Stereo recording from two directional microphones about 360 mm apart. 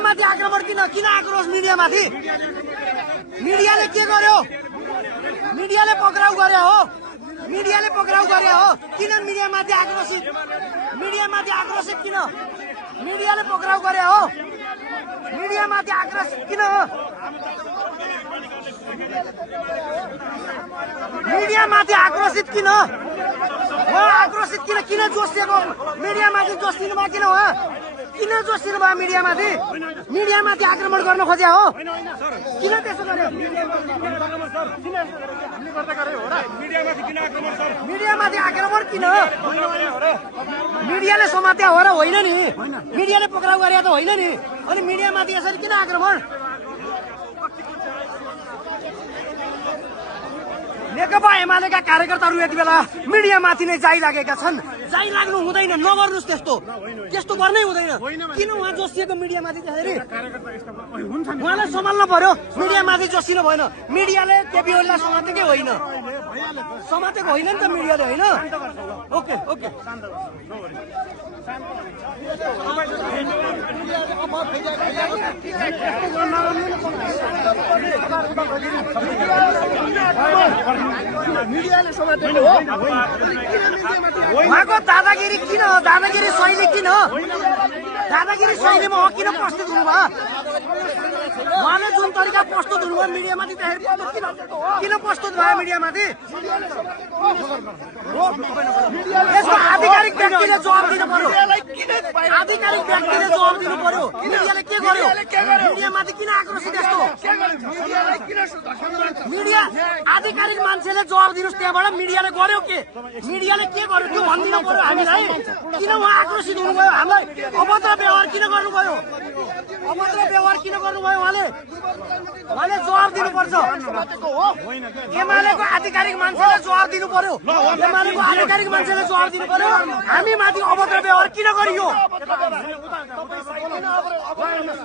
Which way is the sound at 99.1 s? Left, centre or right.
Centre.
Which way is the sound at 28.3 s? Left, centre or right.
Centre.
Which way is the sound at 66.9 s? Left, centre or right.
Right.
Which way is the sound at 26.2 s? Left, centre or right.
Centre.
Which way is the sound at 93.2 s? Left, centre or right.
Centre.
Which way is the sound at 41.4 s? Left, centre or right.
Centre.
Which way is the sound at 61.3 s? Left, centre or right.
Centre.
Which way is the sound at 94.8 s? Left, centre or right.
Centre.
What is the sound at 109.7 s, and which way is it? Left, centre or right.
Speech, right.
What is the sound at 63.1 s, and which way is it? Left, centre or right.
A man's voice, centre.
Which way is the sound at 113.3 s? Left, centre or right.
Centre.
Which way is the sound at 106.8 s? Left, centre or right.
Right.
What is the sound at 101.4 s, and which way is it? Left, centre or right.
Speech, right.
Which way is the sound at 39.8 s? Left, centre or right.
Centre.